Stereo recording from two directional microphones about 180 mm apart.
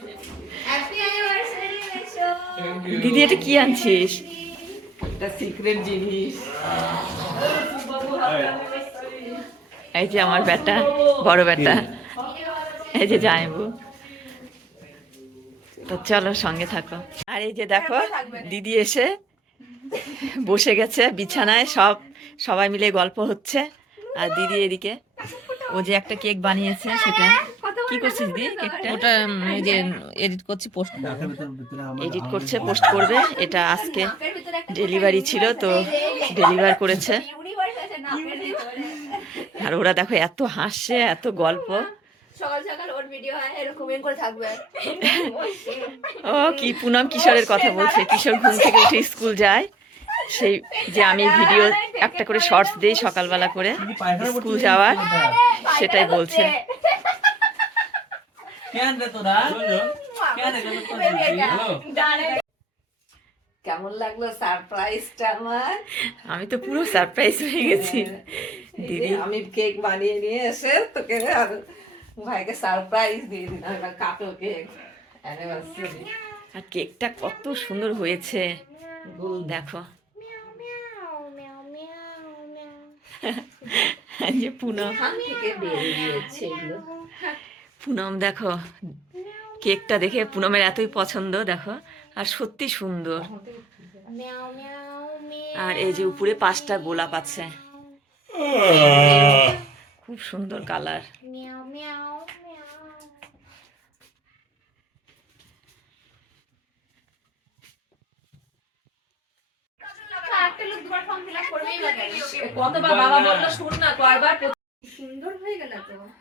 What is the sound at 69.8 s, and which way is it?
Speech, 10° left (ahead or behind).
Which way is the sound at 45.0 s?
5° left (ahead or behind).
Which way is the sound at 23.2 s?
Centre (ahead or behind).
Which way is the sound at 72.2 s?
5° left (ahead or behind).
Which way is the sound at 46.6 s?
5° left (ahead or behind).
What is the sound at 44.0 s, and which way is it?
A woman's voice, 30° left (ahead or behind).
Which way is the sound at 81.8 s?
55° left (ahead or behind).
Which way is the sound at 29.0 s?
30° left (ahead or behind).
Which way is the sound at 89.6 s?
5° left (ahead or behind).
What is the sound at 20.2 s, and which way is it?
A woman's voice, centre (ahead or behind).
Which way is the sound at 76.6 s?
Centre (ahead or behind).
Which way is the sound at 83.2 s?
5° left (ahead or behind).